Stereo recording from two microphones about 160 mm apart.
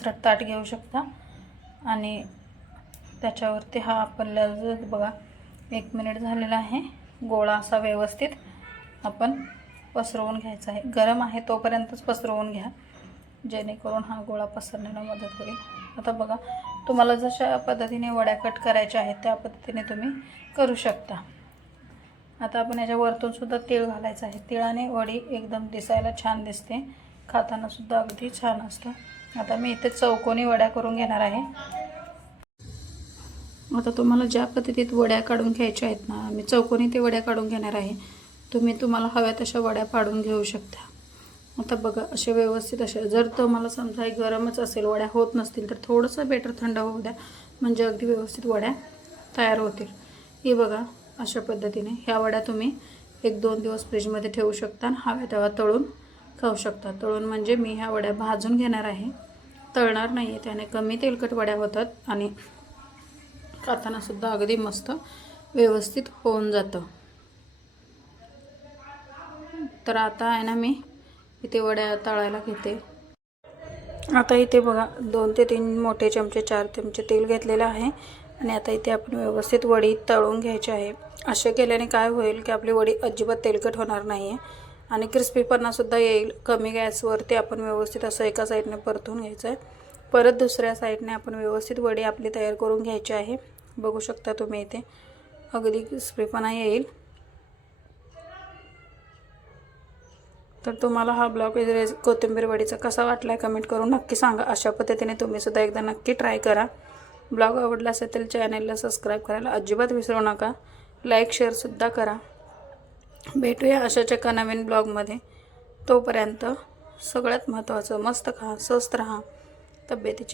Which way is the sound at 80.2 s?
5° right (ahead or behind).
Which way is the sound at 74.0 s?
10° right (ahead or behind).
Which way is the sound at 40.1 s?
Centre (ahead or behind).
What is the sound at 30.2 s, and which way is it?
A woman's voice, 15° right (ahead or behind).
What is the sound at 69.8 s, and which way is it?
A woman's voice, centre (ahead or behind).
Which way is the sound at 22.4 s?
20° right (ahead or behind).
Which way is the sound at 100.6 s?
Centre (ahead or behind).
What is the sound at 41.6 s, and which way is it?
A woman's voice, 5° left (ahead or behind).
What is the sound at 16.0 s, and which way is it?
A woman's voice, 15° right (ahead or behind).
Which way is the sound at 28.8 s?
25° right (ahead or behind).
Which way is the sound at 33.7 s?
Centre (ahead or behind).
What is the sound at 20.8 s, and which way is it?
Speech, 20° right (ahead or behind).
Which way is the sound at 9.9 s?
20° right (ahead or behind).